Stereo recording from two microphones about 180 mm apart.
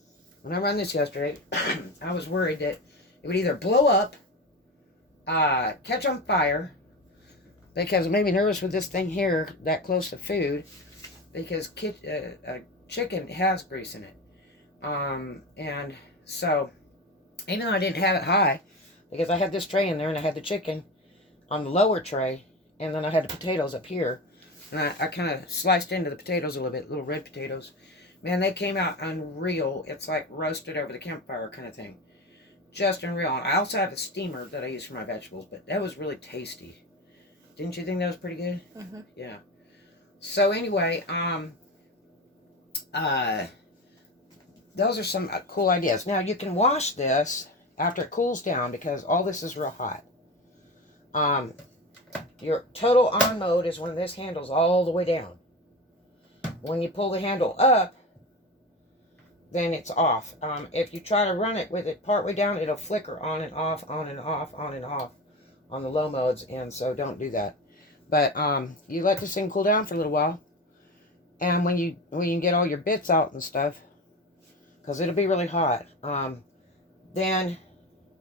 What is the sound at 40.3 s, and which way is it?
Speech, 70° left (ahead or behind).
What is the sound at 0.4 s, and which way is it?
Speech, 60° left (ahead or behind).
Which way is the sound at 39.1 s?
70° left (ahead or behind).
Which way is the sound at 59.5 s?
40° left (ahead or behind).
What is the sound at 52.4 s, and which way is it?
Speech, 35° left (ahead or behind).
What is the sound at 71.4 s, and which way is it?
Speech, 50° left (ahead or behind).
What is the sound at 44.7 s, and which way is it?
Speech, 65° left (ahead or behind).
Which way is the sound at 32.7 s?
70° left (ahead or behind).